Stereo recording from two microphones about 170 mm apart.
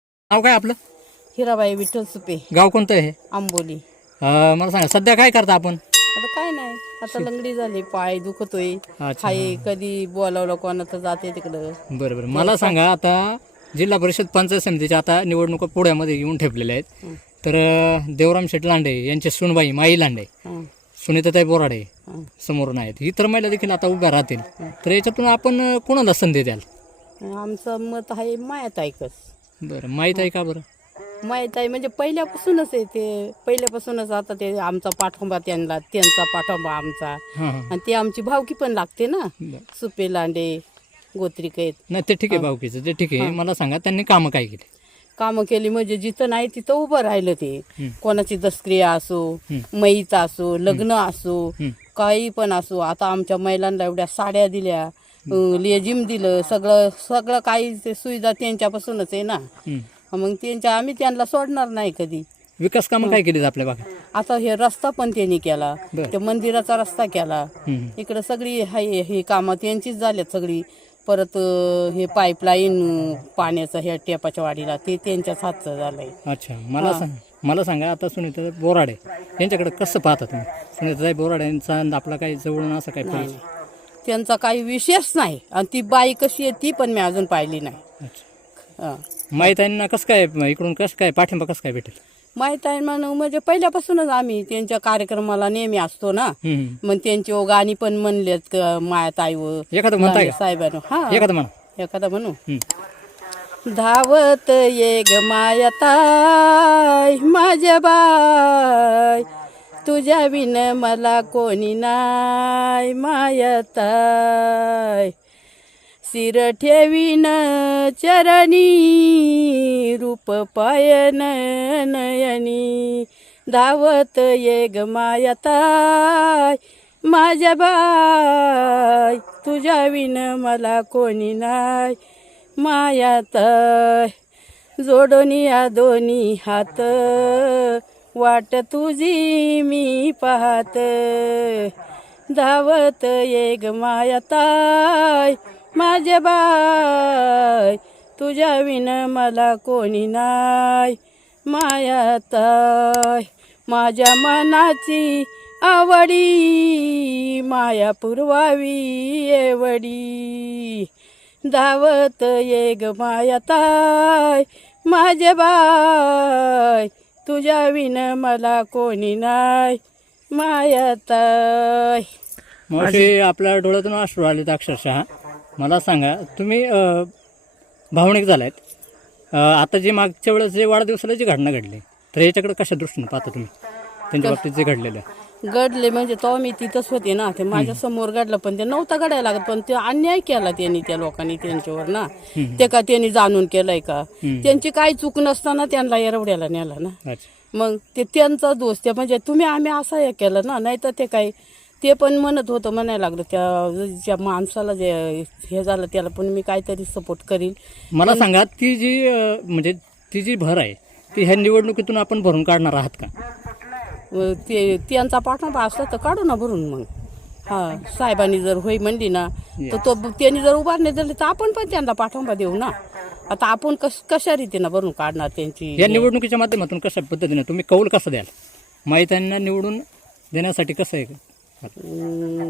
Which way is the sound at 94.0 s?
5° left (ahead or behind).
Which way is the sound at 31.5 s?
Centre (ahead or behind).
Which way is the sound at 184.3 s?
45° left (ahead or behind).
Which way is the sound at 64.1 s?
Centre (ahead or behind).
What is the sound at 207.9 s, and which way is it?
A man's voice, 50° left (ahead or behind).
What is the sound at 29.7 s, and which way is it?
Speech, 55° left (ahead or behind).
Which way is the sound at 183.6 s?
70° left (ahead or behind).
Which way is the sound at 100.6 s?
Centre (ahead or behind).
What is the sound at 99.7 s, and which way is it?
A man's voice, 45° left (ahead or behind).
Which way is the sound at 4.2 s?
60° left (ahead or behind).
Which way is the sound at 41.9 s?
50° left (ahead or behind).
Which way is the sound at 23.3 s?
55° left (ahead or behind).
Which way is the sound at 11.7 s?
50° left (ahead or behind).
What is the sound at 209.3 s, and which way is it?
Speech, 50° left (ahead or behind).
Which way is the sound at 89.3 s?
40° left (ahead or behind).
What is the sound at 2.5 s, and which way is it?
Speech, 60° left (ahead or behind).